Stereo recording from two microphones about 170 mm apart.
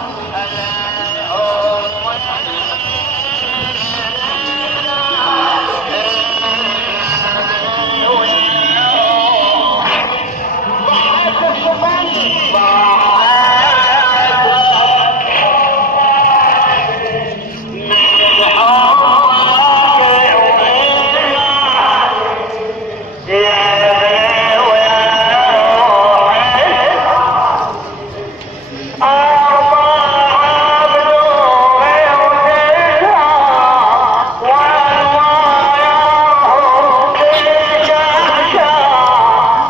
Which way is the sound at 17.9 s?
50° left (ahead or behind).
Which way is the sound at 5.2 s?
5° left (ahead or behind).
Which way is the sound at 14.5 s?
30° left (ahead or behind).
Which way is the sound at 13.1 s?
25° left (ahead or behind).